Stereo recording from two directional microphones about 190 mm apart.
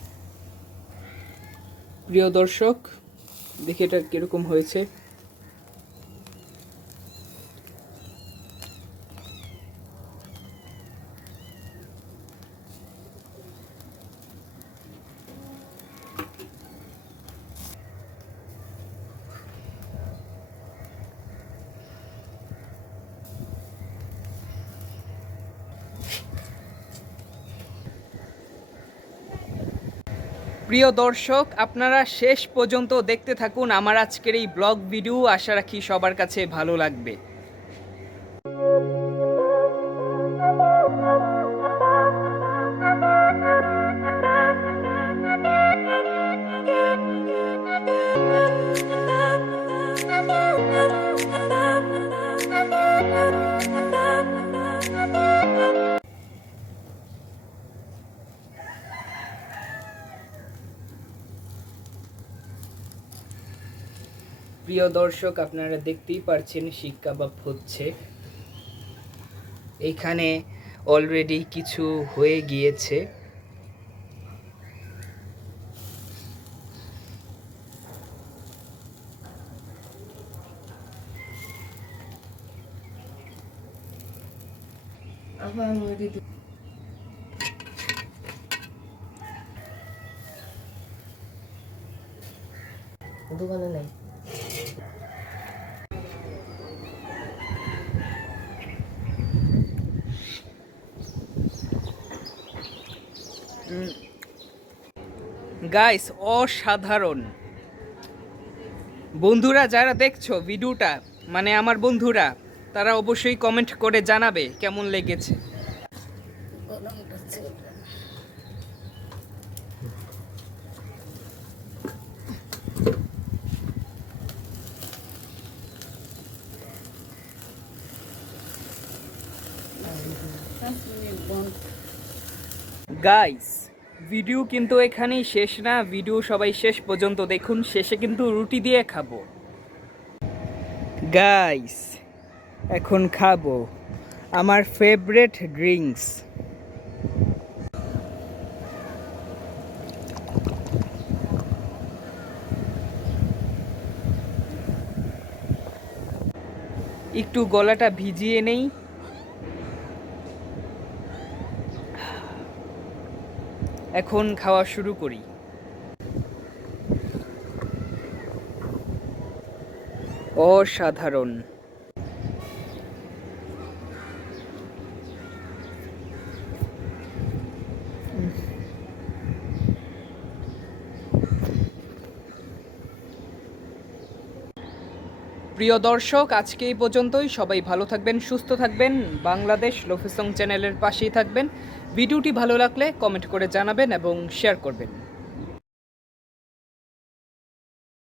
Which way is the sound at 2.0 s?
35° right (ahead or behind).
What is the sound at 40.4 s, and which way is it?
Music, centre (ahead or behind).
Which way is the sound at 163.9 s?
5° left (ahead or behind).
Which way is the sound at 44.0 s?
Centre (ahead or behind).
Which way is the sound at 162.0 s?
10° left (ahead or behind).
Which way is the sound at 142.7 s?
15° left (ahead or behind).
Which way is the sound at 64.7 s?
15° right (ahead or behind).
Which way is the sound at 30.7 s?
5° left (ahead or behind).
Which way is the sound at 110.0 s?
Centre (ahead or behind).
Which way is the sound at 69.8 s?
Centre (ahead or behind).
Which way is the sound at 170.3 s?
Centre (ahead or behind).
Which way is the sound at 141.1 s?
Centre (ahead or behind).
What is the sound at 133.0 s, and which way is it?
Speech, 10° left (ahead or behind).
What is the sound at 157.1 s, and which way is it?
Speech, centre (ahead or behind).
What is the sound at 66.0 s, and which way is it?
Speech, 25° right (ahead or behind).